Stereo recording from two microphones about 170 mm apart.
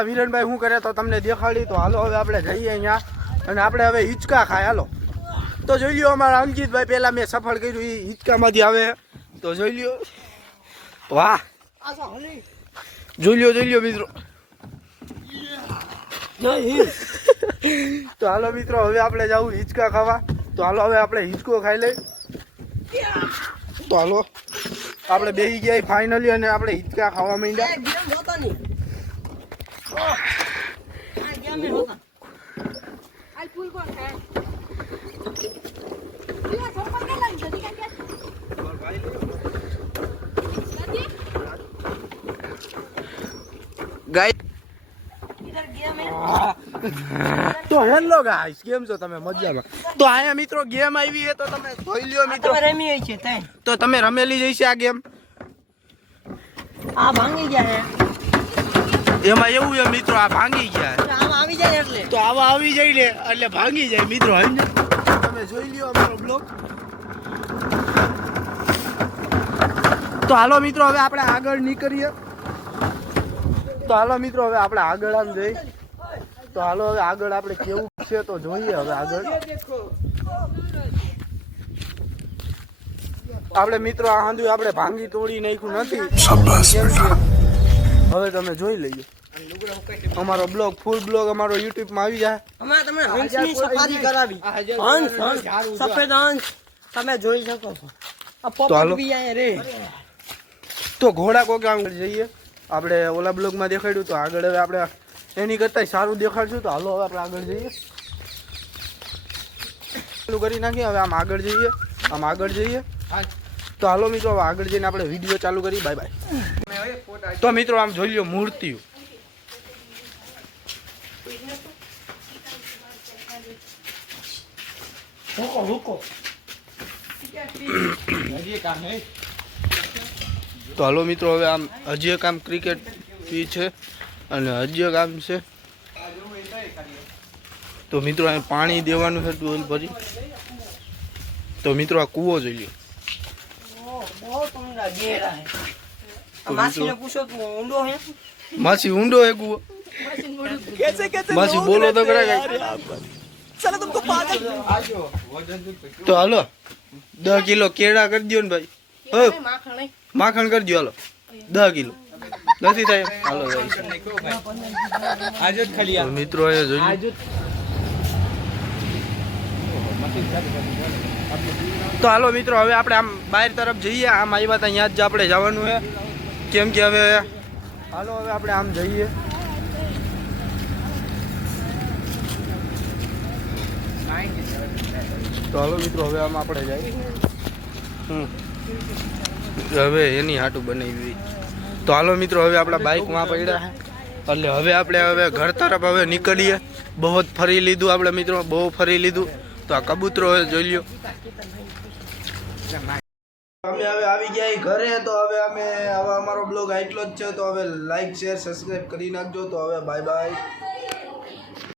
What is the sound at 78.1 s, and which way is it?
Speech, 10° right (ahead or behind).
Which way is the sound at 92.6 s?
75° left (ahead or behind).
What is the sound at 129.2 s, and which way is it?
Dog, 25° right (ahead or behind).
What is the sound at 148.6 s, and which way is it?
Speech, centre (ahead or behind).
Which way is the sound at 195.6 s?
5° right (ahead or behind).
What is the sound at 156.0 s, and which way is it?
Speech, 5° right (ahead or behind).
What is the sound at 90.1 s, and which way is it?
Speech, centre (ahead or behind).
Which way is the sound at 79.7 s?
40° left (ahead or behind).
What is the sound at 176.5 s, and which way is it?
Speech, 10° right (ahead or behind).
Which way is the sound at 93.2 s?
15° left (ahead or behind).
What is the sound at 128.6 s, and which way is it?
Speech, 35° right (ahead or behind).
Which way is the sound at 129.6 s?
15° right (ahead or behind).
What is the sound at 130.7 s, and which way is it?
Speech, 15° right (ahead or behind).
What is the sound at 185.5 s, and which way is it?
Speech, 5° right (ahead or behind).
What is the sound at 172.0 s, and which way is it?
Speech, 10° right (ahead or behind).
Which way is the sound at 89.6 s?
55° left (ahead or behind).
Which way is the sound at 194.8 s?
20° right (ahead or behind).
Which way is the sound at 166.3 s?
5° right (ahead or behind).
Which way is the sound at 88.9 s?
45° left (ahead or behind).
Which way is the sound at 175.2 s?
15° right (ahead or behind).